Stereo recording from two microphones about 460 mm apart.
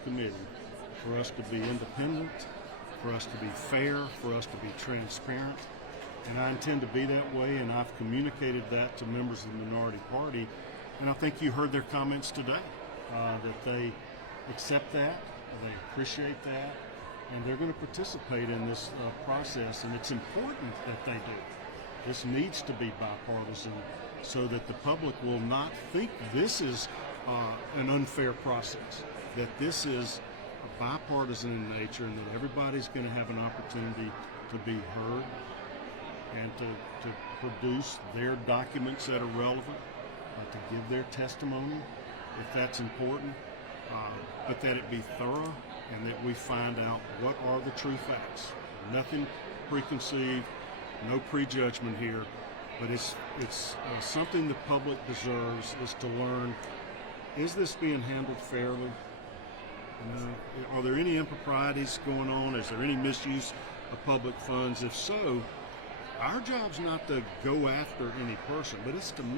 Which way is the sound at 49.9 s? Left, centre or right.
Left.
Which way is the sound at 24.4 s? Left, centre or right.
Left.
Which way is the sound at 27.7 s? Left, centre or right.
Left.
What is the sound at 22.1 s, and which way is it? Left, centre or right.
A man's voice, left.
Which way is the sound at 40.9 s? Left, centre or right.
Left.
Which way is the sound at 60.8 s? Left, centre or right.
Left.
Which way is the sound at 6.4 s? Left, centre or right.
Left.